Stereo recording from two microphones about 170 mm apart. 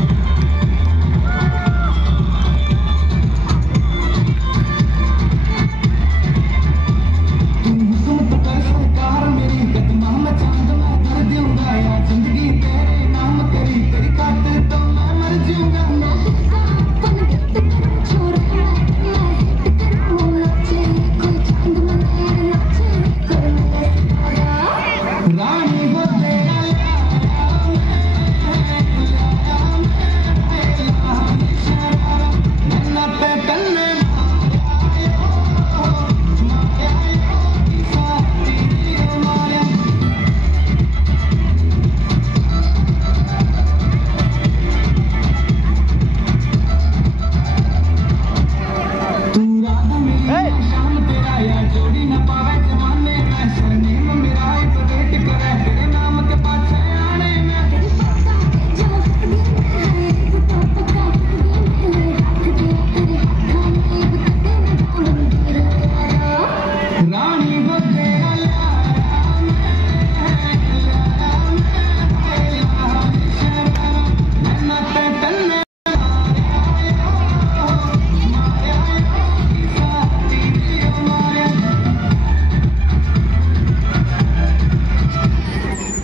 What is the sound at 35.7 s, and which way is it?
Music, 35° right (ahead or behind).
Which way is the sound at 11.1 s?
30° right (ahead or behind).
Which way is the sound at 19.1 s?
30° right (ahead or behind).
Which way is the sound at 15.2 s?
30° right (ahead or behind).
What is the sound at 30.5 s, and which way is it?
Music, 35° right (ahead or behind).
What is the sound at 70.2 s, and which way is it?
Music, 25° right (ahead or behind).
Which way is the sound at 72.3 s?
25° right (ahead or behind).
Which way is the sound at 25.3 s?
35° right (ahead or behind).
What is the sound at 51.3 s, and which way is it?
Music, 30° right (ahead or behind).